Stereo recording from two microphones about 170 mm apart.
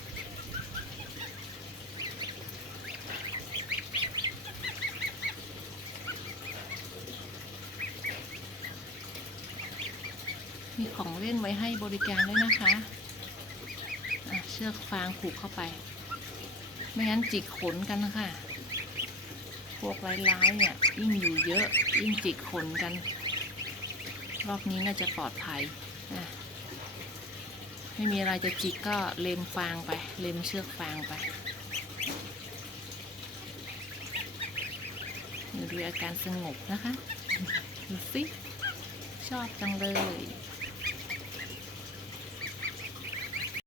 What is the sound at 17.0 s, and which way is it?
Speech, centre (ahead or behind).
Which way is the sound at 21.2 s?
15° left (ahead or behind).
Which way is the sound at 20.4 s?
30° left (ahead or behind).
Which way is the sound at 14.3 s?
5° left (ahead or behind).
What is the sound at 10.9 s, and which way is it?
Speech, 5° left (ahead or behind).